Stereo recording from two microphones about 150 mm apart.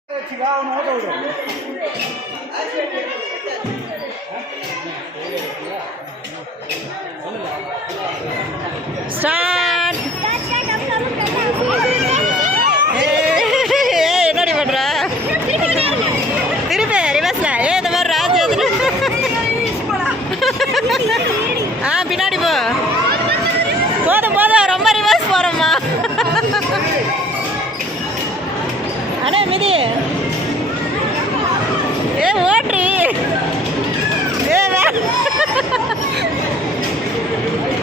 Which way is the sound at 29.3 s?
40° right (ahead or behind).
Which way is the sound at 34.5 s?
15° right (ahead or behind).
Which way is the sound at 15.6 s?
40° right (ahead or behind).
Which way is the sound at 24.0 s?
10° right (ahead or behind).